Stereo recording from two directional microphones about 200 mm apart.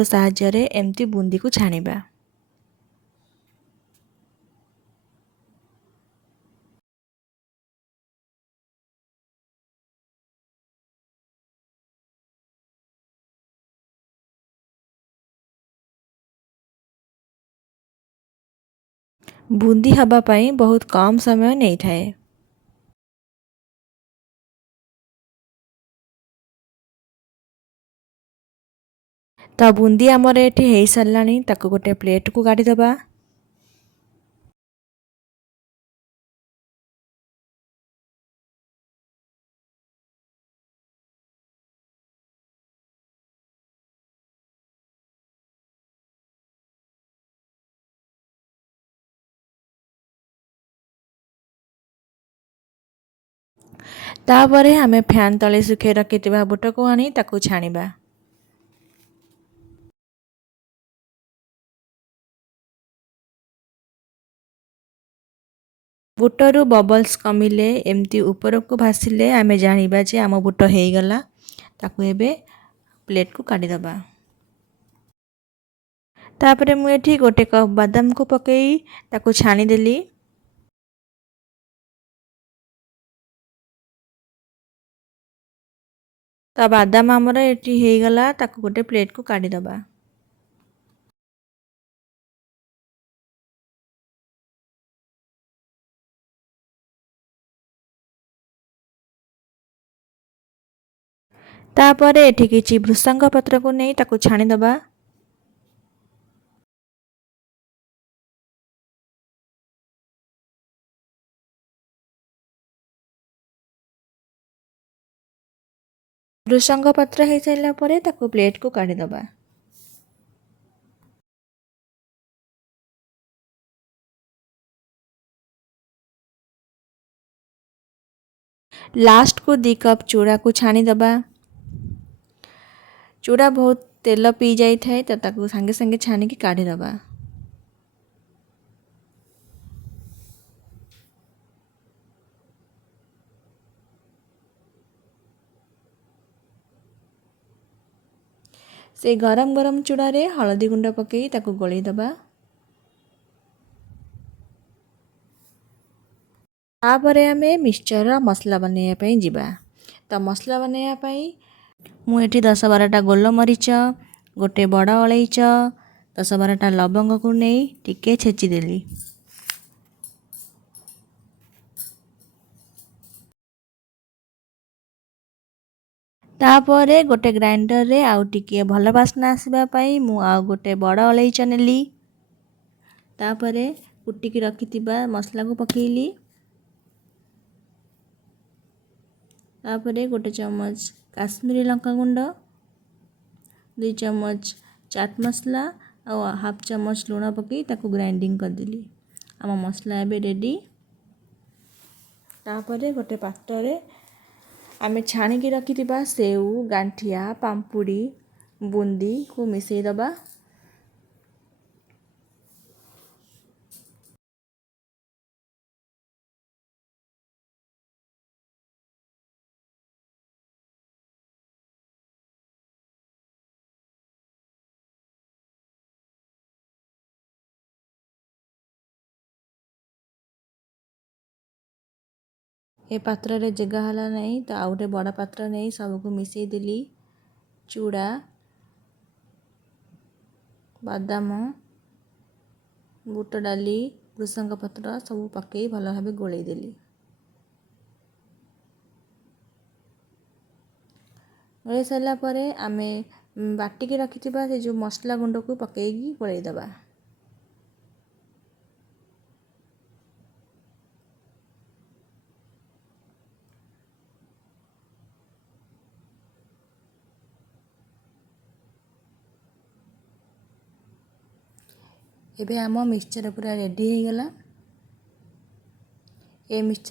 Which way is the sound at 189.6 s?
25° right (ahead or behind).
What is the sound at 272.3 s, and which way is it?
A woman's voice, 15° right (ahead or behind).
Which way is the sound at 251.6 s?
20° right (ahead or behind).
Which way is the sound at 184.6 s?
30° right (ahead or behind).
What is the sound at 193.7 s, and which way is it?
A woman's voice, 25° right (ahead or behind).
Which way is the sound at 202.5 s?
20° right (ahead or behind).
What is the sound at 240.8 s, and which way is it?
Speech, 20° right (ahead or behind).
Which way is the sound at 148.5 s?
35° right (ahead or behind).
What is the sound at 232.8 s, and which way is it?
Speech, 30° right (ahead or behind).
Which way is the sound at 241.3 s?
10° right (ahead or behind).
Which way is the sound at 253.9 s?
20° right (ahead or behind).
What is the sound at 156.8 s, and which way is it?
Speech, 50° right (ahead or behind).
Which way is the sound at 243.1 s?
20° right (ahead or behind).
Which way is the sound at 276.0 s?
15° right (ahead or behind).